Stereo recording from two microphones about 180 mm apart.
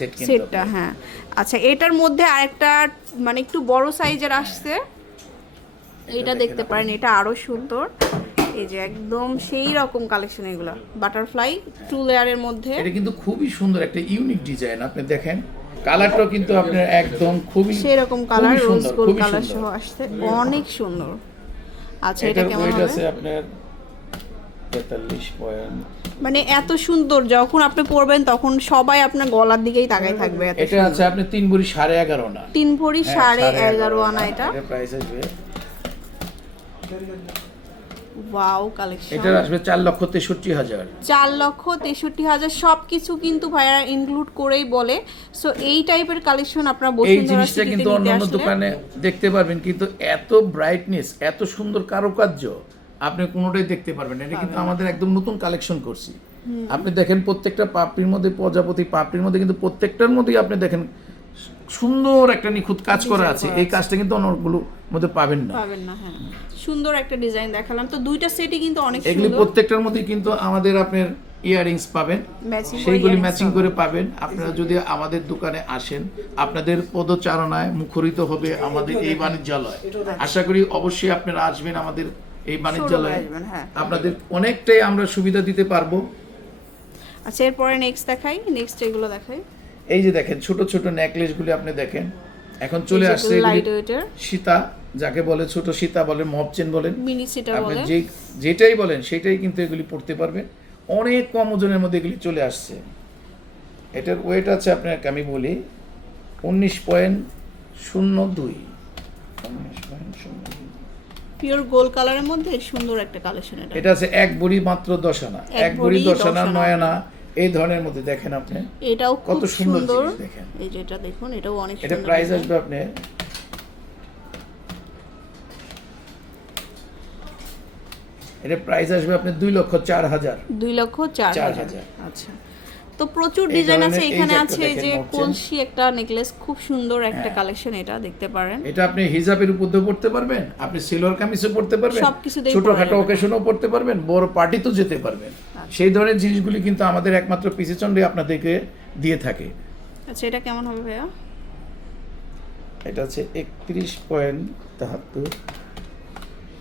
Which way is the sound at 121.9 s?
10° left (ahead or behind).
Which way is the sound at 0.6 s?
45° left (ahead or behind).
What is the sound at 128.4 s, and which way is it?
A man's voice, 10° left (ahead or behind).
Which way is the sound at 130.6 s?
25° left (ahead or behind).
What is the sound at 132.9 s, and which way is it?
A woman's voice, 50° left (ahead or behind).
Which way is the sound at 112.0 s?
35° left (ahead or behind).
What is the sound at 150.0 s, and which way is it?
A woman's voice, 35° left (ahead or behind).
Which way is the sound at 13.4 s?
5° right (ahead or behind).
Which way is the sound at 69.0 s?
15° right (ahead or behind).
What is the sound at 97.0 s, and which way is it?
Speech, 25° left (ahead or behind).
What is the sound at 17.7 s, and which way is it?
A woman's voice, 20° left (ahead or behind).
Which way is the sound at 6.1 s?
20° left (ahead or behind).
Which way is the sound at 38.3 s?
30° left (ahead or behind).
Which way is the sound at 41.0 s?
30° left (ahead or behind).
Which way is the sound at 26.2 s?
25° left (ahead or behind).